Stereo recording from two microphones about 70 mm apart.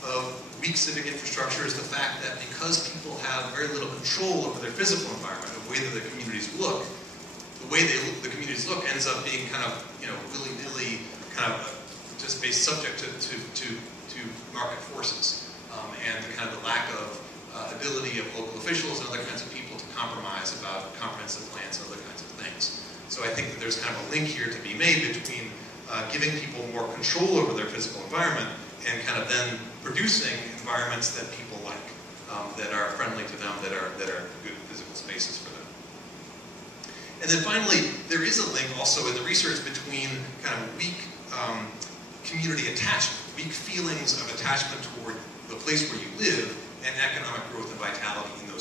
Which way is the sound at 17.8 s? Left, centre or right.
Centre.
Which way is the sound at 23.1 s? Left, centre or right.
Centre.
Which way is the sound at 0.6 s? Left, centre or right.
Centre.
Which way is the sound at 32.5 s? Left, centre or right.
Centre.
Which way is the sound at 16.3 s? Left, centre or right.
Centre.